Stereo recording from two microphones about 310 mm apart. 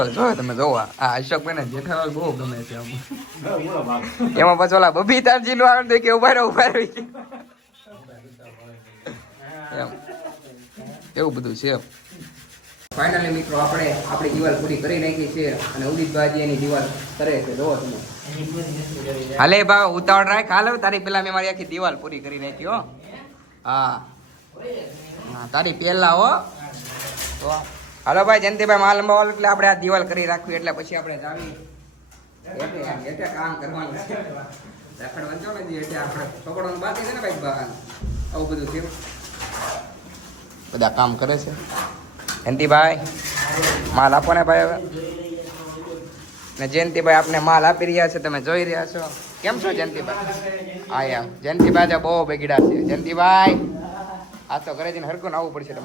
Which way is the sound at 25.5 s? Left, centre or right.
Centre.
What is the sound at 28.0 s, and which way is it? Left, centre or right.
A man's voice, centre.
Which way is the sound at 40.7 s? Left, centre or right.
Centre.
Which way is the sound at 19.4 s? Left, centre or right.
Centre.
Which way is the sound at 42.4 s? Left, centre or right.
Centre.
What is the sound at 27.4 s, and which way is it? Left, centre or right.
Speech, centre.